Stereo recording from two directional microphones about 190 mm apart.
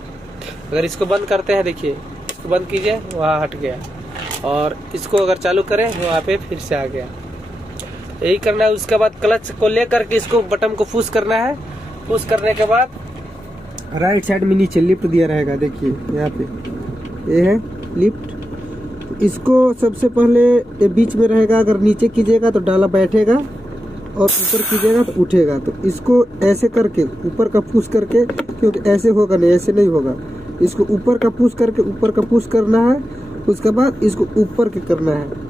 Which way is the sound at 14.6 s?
Centre (ahead or behind).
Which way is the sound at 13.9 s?
15° right (ahead or behind).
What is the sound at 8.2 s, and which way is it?
Speech, 5° right (ahead or behind).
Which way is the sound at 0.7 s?
Centre (ahead or behind).